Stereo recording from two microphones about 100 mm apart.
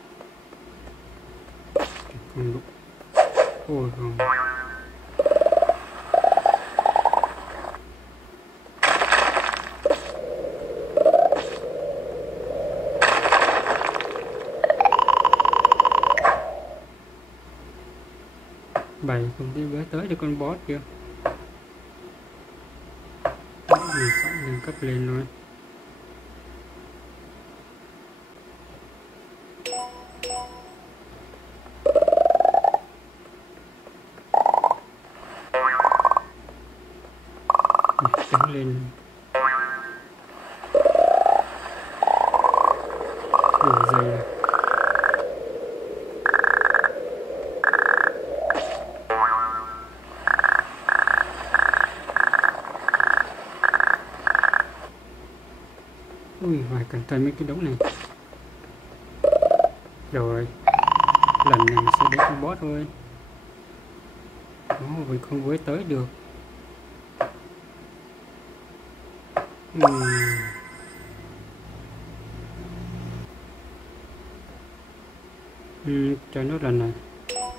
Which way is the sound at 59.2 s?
20° right (ahead or behind).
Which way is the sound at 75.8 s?
5° right (ahead or behind).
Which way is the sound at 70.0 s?
25° right (ahead or behind).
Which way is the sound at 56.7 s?
Centre (ahead or behind).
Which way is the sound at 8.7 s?
25° right (ahead or behind).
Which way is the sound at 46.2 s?
15° right (ahead or behind).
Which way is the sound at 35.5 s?
15° right (ahead or behind).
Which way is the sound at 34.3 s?
20° right (ahead or behind).